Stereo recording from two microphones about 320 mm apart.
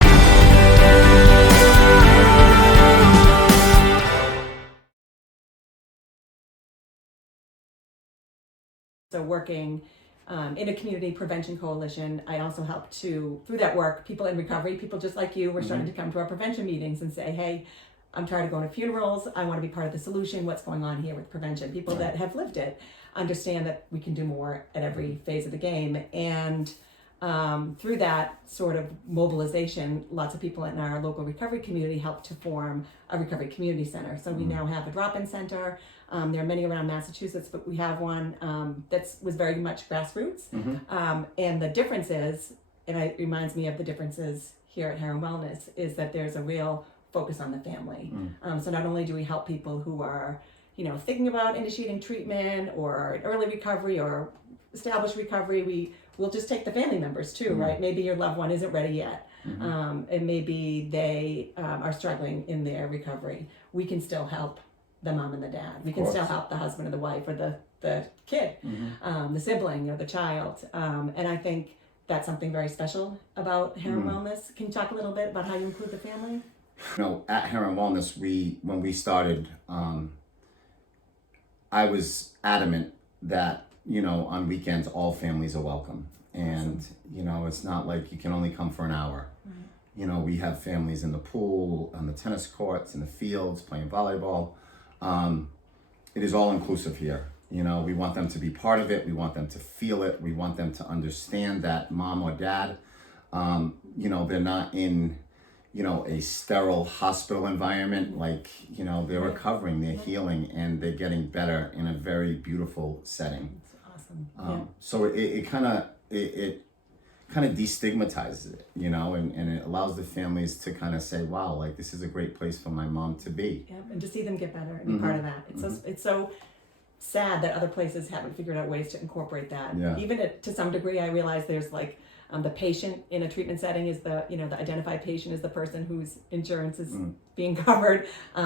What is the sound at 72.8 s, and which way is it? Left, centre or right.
Speech, centre.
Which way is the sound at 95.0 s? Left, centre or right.
Centre.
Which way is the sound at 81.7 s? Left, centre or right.
Centre.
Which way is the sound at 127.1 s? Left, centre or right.
Centre.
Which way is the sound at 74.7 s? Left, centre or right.
Centre.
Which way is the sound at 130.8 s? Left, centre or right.
Centre.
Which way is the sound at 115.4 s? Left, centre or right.
Centre.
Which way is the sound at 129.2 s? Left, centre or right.
Centre.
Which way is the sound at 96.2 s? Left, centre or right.
Centre.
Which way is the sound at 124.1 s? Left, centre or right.
Centre.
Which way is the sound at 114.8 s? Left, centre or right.
Centre.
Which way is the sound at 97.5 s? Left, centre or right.
Centre.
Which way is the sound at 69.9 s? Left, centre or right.
Centre.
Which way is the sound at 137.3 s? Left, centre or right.
Centre.